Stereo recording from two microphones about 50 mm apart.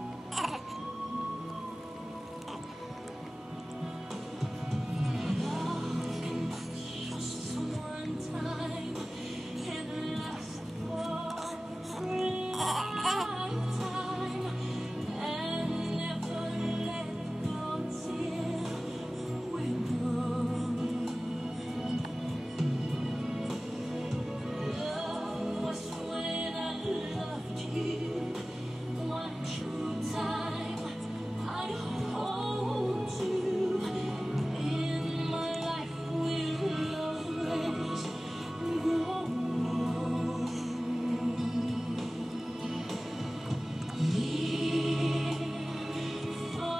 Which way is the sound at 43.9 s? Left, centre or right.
Centre.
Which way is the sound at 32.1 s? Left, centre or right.
Centre.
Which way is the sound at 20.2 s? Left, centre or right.
Centre.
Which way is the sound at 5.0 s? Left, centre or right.
Centre.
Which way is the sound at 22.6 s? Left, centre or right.
Centre.